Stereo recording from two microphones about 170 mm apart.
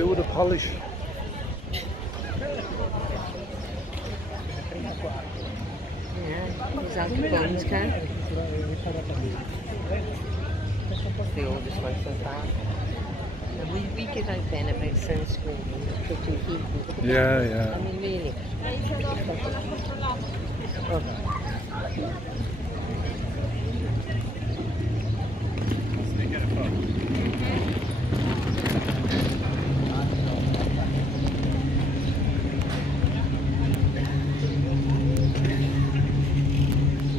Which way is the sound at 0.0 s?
20° left (ahead or behind).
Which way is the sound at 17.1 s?
10° left (ahead or behind).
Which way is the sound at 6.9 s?
55° right (ahead or behind).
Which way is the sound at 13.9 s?
Centre (ahead or behind).